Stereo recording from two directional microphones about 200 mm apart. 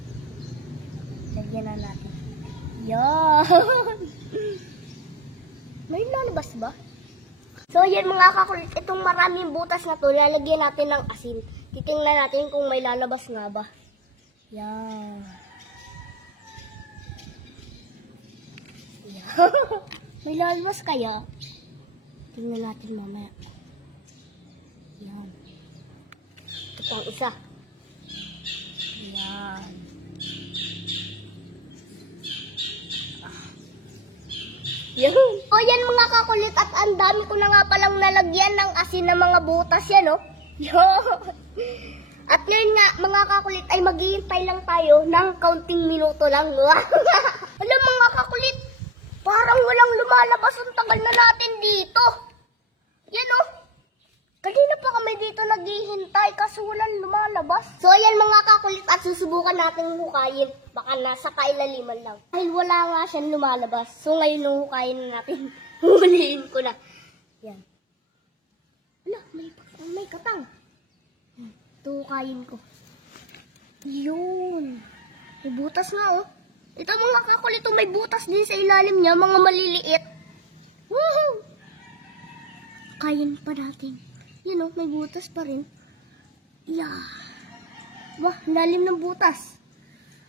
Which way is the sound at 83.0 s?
60° right (ahead or behind).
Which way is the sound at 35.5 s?
10° right (ahead or behind).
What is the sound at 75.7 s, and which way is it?
A woman's voice, 55° right (ahead or behind).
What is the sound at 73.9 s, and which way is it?
A child's voice, 50° right (ahead or behind).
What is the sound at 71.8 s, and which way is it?
A child's voice, 20° right (ahead or behind).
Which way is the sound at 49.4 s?
10° right (ahead or behind).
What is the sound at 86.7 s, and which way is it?
Speech, 60° right (ahead or behind).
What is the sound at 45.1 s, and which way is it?
A woman's voice, 15° right (ahead or behind).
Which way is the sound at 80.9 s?
30° right (ahead or behind).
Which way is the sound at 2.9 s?
40° right (ahead or behind).